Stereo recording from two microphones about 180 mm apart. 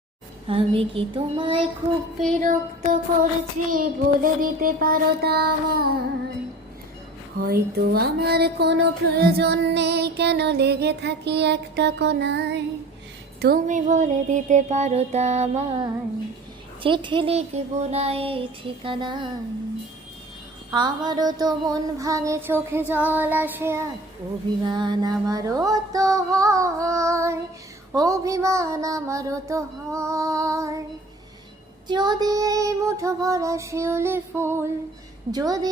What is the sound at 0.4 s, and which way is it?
Child singing, 30° right (ahead or behind).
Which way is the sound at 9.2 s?
65° right (ahead or behind).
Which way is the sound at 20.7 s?
25° right (ahead or behind).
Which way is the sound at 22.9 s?
10° right (ahead or behind).